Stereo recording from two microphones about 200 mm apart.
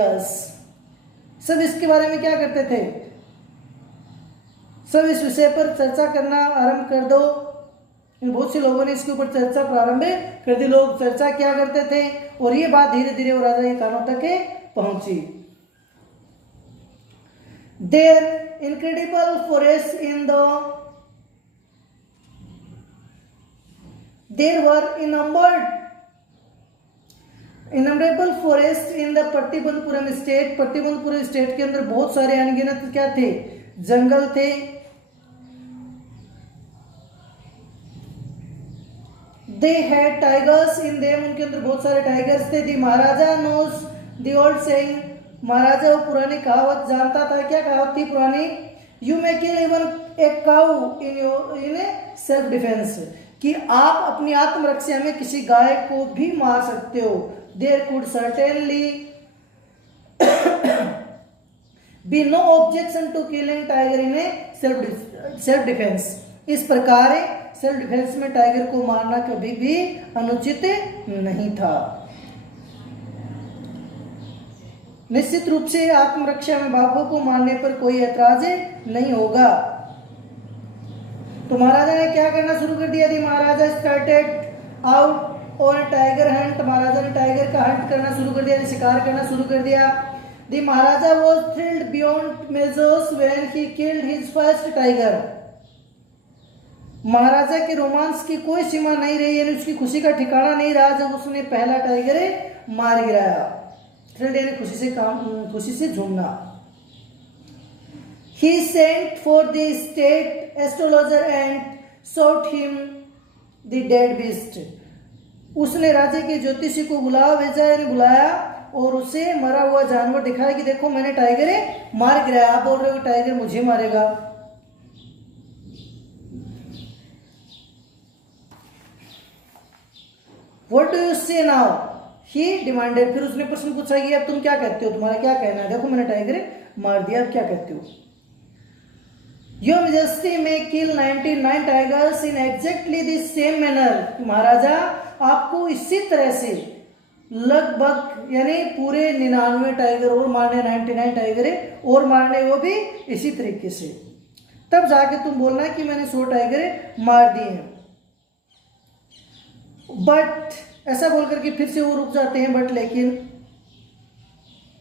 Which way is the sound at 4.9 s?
50° right (ahead or behind).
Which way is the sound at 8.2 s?
50° right (ahead or behind).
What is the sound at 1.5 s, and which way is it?
A woman's voice, 50° right (ahead or behind).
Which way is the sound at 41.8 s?
50° right (ahead or behind).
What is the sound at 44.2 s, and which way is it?
A woman's voice, 50° right (ahead or behind).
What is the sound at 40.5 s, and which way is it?
A woman's voice, 45° right (ahead or behind).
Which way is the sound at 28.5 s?
50° right (ahead or behind).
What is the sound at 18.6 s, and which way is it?
A woman's voice, 50° right (ahead or behind).